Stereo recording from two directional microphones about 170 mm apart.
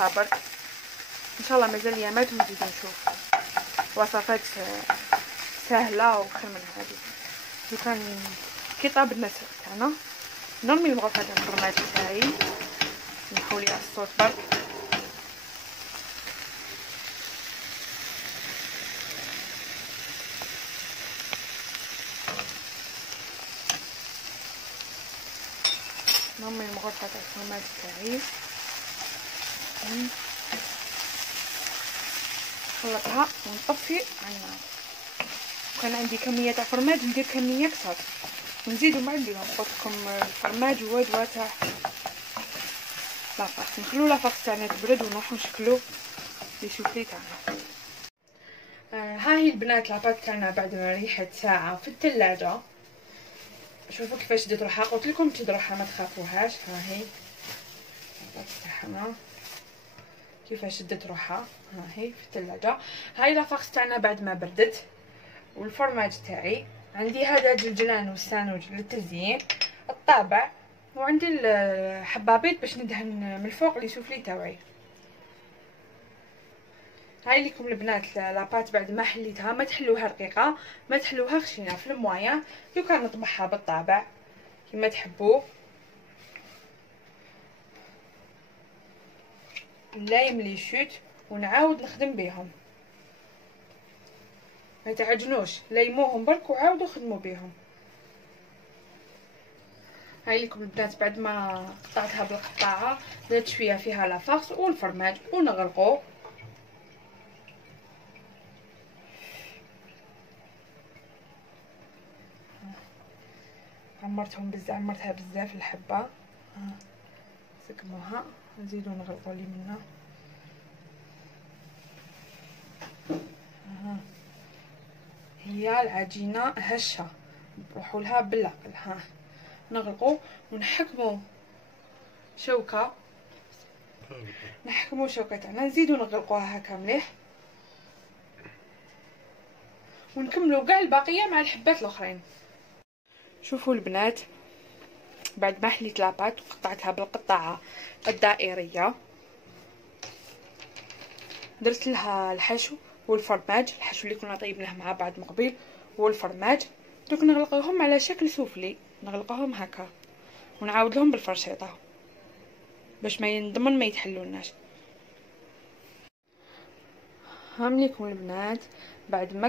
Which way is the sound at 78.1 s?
20° left (ahead or behind).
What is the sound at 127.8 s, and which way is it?
Speech, 25° left (ahead or behind).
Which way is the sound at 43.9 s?
10° right (ahead or behind).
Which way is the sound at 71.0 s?
10° left (ahead or behind).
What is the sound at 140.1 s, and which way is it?
Speech, 25° left (ahead or behind).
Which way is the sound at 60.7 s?
25° left (ahead or behind).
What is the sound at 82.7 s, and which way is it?
Speech, 45° left (ahead or behind).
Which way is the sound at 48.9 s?
30° left (ahead or behind).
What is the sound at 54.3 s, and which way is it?
Speech, 30° left (ahead or behind).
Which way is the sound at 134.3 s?
15° left (ahead or behind).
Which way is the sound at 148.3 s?
10° left (ahead or behind).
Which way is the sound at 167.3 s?
20° left (ahead or behind).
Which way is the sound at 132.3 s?
20° left (ahead or behind).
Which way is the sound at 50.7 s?
35° left (ahead or behind).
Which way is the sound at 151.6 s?
15° left (ahead or behind).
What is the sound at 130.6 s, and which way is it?
Speech, 35° left (ahead or behind).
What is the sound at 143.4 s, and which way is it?
Speech, 15° left (ahead or behind).